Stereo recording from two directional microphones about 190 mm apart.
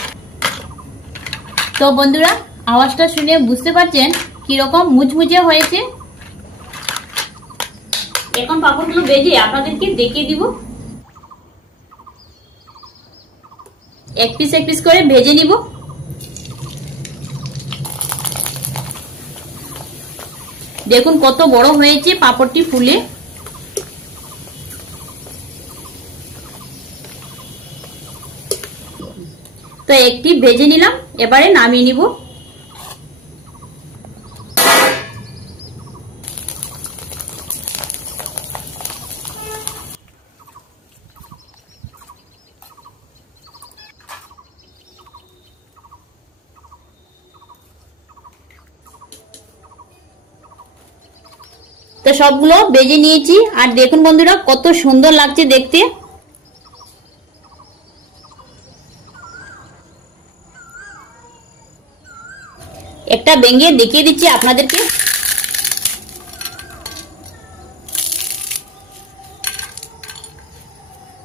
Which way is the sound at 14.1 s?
60° right (ahead or behind).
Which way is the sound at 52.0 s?
45° right (ahead or behind).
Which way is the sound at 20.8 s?
60° right (ahead or behind).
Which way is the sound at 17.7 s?
5° left (ahead or behind).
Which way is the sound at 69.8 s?
5° left (ahead or behind).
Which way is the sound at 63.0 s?
45° right (ahead or behind).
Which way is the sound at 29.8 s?
60° right (ahead or behind).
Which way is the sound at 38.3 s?
15° left (ahead or behind).